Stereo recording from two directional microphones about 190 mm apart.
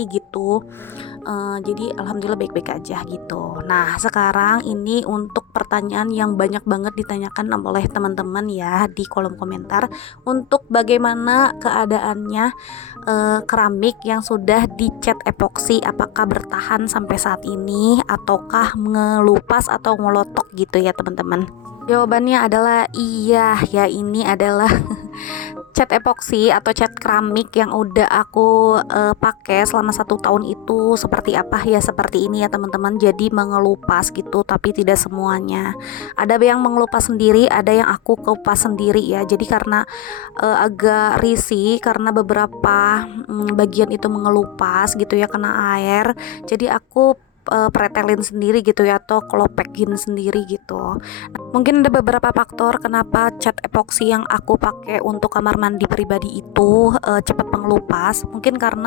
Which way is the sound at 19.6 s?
50° left (ahead or behind).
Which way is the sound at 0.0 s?
35° left (ahead or behind).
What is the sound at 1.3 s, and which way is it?
A woman's voice, 30° left (ahead or behind).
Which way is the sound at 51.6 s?
60° left (ahead or behind).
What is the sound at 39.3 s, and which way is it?
Speech, 50° left (ahead or behind).